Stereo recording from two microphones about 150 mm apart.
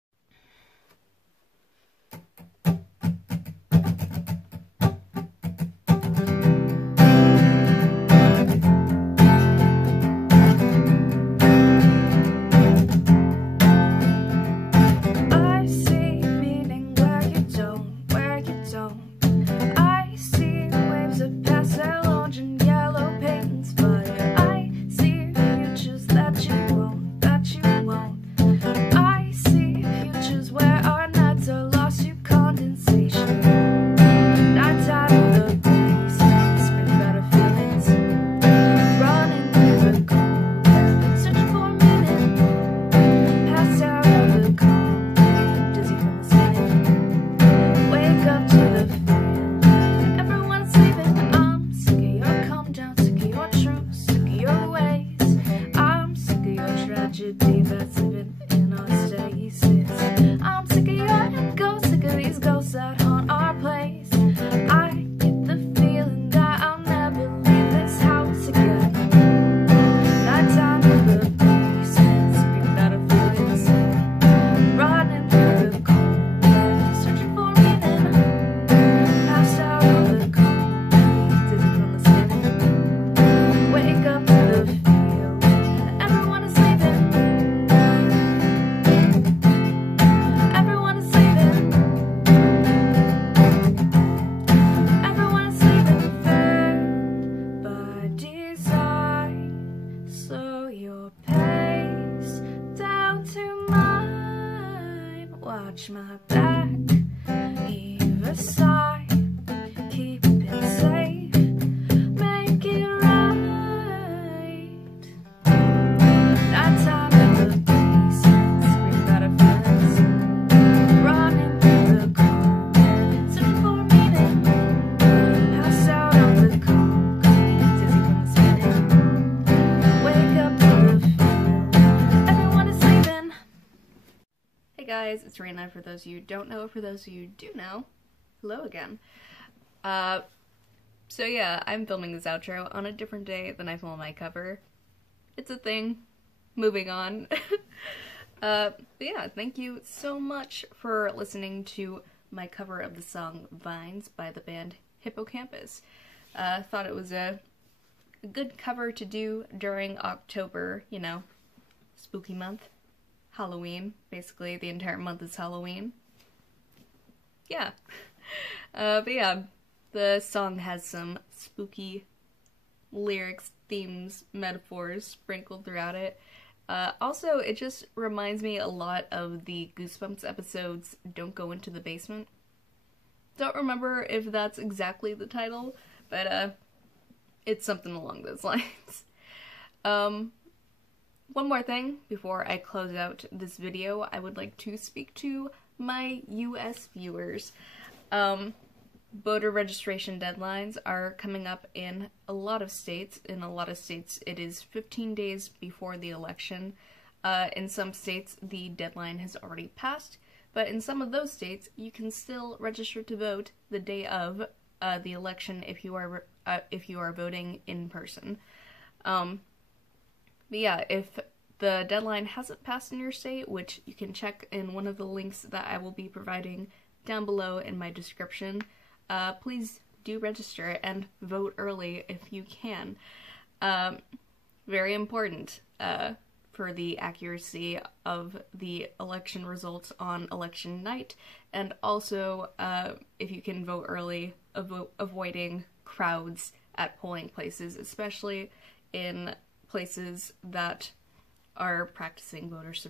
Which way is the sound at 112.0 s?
5° right (ahead or behind).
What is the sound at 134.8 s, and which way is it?
A woman's voice, centre (ahead or behind).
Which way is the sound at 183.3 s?
5° right (ahead or behind).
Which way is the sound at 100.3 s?
5° right (ahead or behind).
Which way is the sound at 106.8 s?
15° left (ahead or behind).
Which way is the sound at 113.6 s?
5° right (ahead or behind).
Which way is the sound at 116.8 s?
5° right (ahead or behind).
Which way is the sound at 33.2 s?
20° left (ahead or behind).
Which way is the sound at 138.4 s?
Centre (ahead or behind).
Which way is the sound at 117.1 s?
15° left (ahead or behind).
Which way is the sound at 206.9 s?
Centre (ahead or behind).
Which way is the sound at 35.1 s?
15° left (ahead or behind).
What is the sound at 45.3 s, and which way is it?
Music, 20° left (ahead or behind).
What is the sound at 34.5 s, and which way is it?
Music, centre (ahead or behind).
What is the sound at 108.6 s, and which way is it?
Music, 5° right (ahead or behind).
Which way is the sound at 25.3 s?
15° left (ahead or behind).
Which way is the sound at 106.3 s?
Centre (ahead or behind).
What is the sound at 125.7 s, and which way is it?
Music, 5° left (ahead or behind).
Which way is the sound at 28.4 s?
15° left (ahead or behind).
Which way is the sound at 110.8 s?
5° right (ahead or behind).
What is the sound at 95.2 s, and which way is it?
Music, 5° right (ahead or behind).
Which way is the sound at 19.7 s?
Centre (ahead or behind).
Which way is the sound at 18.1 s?
Centre (ahead or behind).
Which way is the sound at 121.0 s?
Centre (ahead or behind).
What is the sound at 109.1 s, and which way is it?
Music, 15° left (ahead or behind).